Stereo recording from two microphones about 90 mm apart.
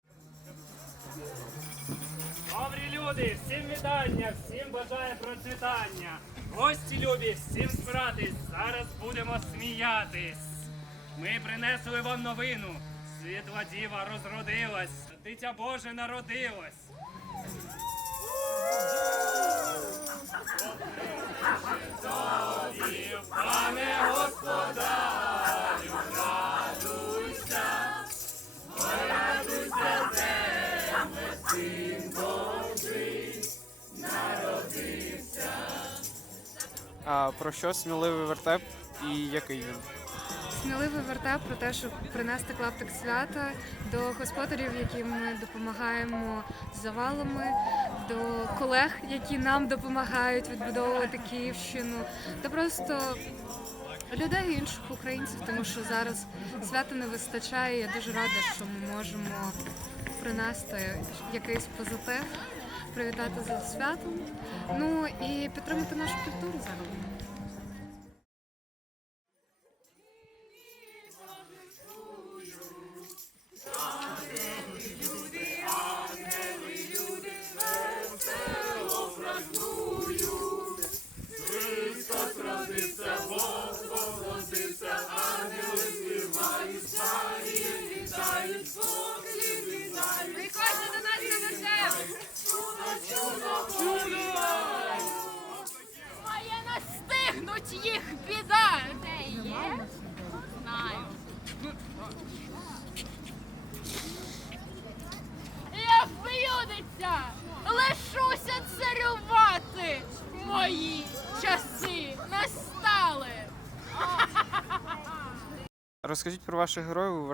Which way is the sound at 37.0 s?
Centre (ahead or behind).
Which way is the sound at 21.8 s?
Centre (ahead or behind).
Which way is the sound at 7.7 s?
Centre (ahead or behind).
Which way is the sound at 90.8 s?
5° left (ahead or behind).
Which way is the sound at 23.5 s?
Centre (ahead or behind).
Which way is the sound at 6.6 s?
35° right (ahead or behind).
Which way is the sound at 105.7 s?
Centre (ahead or behind).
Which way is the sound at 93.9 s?
Centre (ahead or behind).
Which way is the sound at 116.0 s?
5° right (ahead or behind).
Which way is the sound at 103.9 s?
Centre (ahead or behind).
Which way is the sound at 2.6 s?
10° right (ahead or behind).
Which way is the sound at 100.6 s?
5° right (ahead or behind).